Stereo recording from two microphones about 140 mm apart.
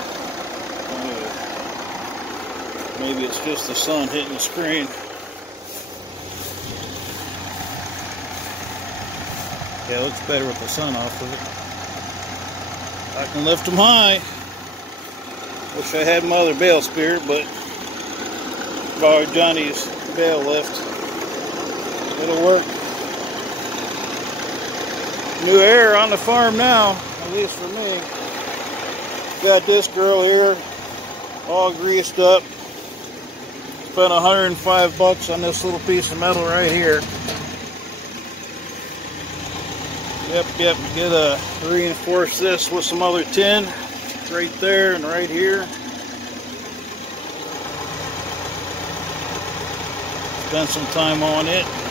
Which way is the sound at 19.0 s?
70° right (ahead or behind).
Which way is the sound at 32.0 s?
30° right (ahead or behind).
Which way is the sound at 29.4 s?
25° right (ahead or behind).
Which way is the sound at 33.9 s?
35° right (ahead or behind).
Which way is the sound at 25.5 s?
15° right (ahead or behind).